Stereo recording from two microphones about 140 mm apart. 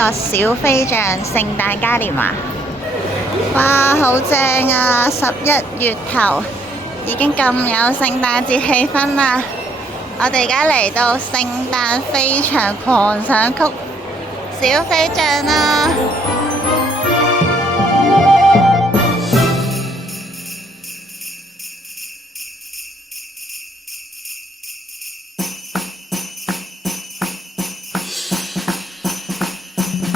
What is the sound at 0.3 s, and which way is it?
Speech, 15° left (ahead or behind).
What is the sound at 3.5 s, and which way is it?
A woman's voice, 15° left (ahead or behind).